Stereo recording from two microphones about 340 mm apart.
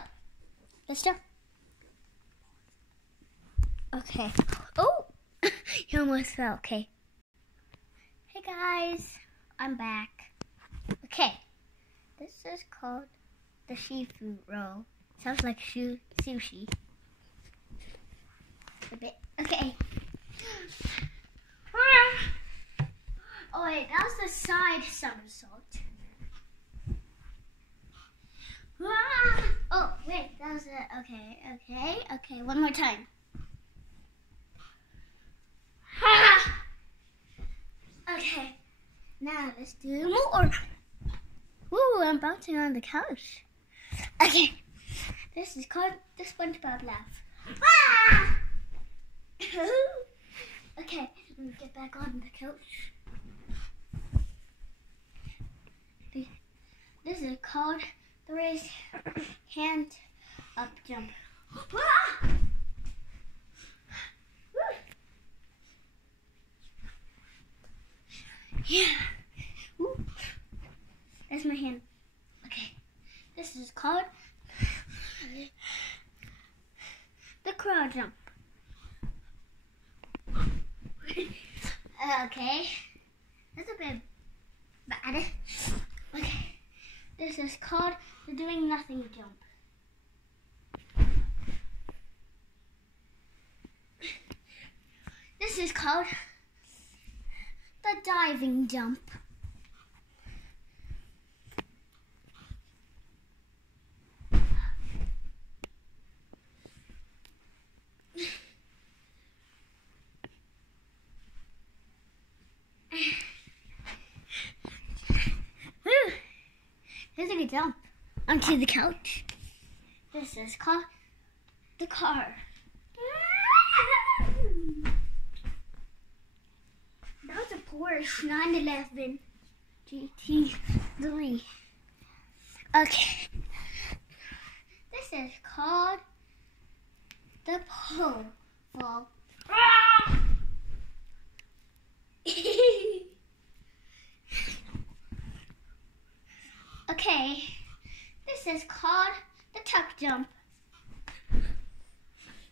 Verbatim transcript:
Mister? Okay. Oh! You almost fell. Okay. Hey guys, I'm back. Okay. This is called the seafood roll. Sounds like shu sushi. A bit. Okay. Oh wait, that was the side somersault. Oh wait, that was it. Okay, okay, okay. One more time. Okay, now let's do more. Woo, I'm bouncing on the couch. Okay, this is called the SpongeBob laugh. Ah! Okay, let me get back on the couch. This is called the raise hand up jump. Ah! Yeah. Ooh. That's my hand. Okay. This is called the crawl jump. Okay. That's a bit bad. Okay. This is called the doing nothing jump. This is called the diving jump. Here's a good jump onto the couch. This is called the car. That was a Porsche nine eleven G T three. Okay. This is called the pole vault. Okay. This is called the tuck jump.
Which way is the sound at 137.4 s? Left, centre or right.
Left.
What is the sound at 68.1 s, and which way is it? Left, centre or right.
Whispering, centre.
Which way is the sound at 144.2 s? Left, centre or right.
Centre.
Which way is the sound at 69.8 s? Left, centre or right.
Left.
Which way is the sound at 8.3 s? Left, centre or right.
Centre.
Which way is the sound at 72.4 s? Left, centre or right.
Left.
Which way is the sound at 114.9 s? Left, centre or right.
Centre.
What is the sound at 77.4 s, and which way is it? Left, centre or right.
A woman's voice, left.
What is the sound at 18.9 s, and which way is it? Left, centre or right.
A child's voice, left.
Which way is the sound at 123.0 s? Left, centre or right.
Centre.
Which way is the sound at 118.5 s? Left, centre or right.
Left.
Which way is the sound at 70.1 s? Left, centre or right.
Left.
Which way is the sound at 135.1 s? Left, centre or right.
Centre.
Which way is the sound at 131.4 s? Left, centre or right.
Centre.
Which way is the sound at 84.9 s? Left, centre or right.
Centre.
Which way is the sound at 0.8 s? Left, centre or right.
Centre.